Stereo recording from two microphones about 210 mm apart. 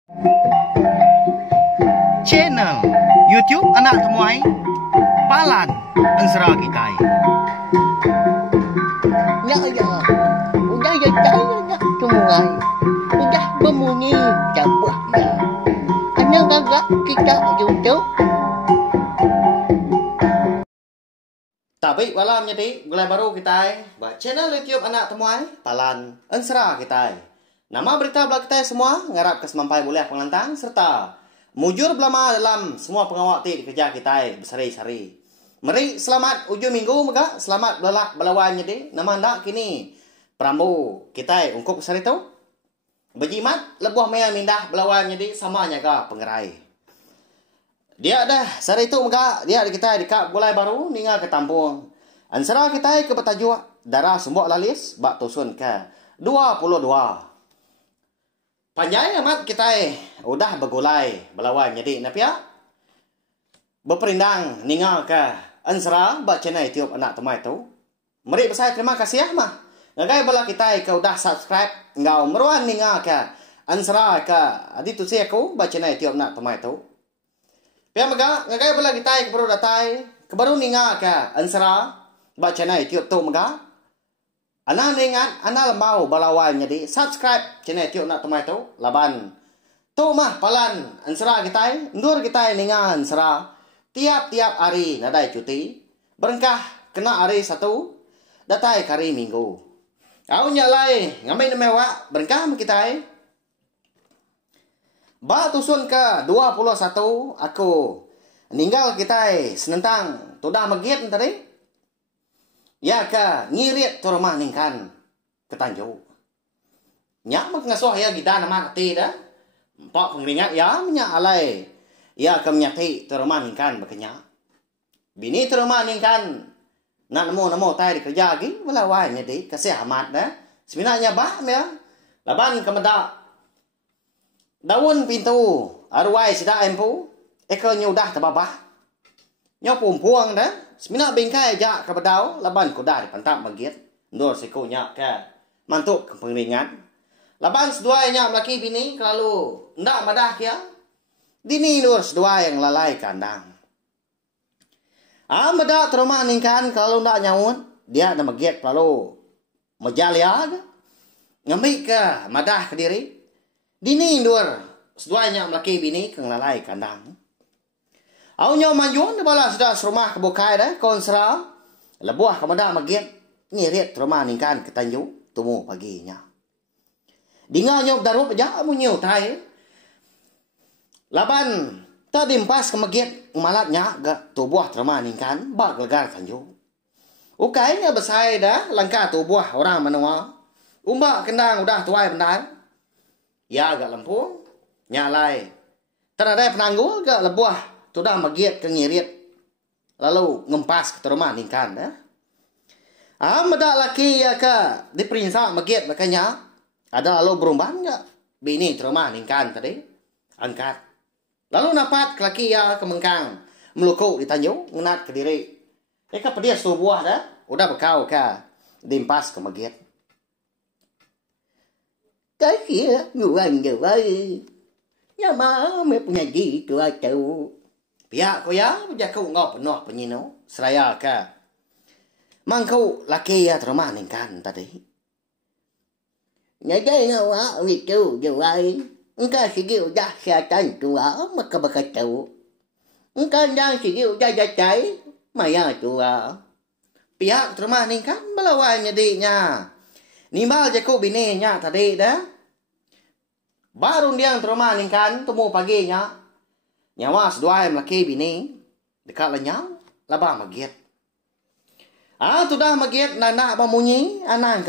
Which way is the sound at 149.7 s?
45° left (ahead or behind).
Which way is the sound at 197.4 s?
25° left (ahead or behind).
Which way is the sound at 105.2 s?
35° left (ahead or behind).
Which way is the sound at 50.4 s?
40° left (ahead or behind).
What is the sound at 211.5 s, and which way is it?
Speech, 65° left (ahead or behind).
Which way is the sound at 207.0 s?
25° left (ahead or behind).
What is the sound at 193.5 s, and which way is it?
Speech, 35° left (ahead or behind).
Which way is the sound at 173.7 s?
40° left (ahead or behind).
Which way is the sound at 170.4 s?
25° left (ahead or behind).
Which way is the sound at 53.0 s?
35° left (ahead or behind).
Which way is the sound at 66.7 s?
35° left (ahead or behind).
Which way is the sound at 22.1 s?
40° left (ahead or behind).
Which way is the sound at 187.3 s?
25° left (ahead or behind).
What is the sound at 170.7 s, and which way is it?
Speech, 40° left (ahead or behind).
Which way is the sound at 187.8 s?
40° left (ahead or behind).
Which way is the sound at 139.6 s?
35° left (ahead or behind).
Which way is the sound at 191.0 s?
50° left (ahead or behind).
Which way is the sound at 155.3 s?
40° left (ahead or behind).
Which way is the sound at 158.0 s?
40° left (ahead or behind).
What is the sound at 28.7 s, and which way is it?
A man's voice, 30° left (ahead or behind).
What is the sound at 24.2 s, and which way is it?
A man's voice, 45° left (ahead or behind).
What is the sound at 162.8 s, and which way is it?
Speech, 20° left (ahead or behind).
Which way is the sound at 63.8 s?
30° left (ahead or behind).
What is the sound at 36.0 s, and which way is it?
A man's voice, 35° left (ahead or behind).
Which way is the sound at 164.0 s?
35° left (ahead or behind).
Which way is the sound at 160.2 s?
40° left (ahead or behind).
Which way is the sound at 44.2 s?
35° left (ahead or behind).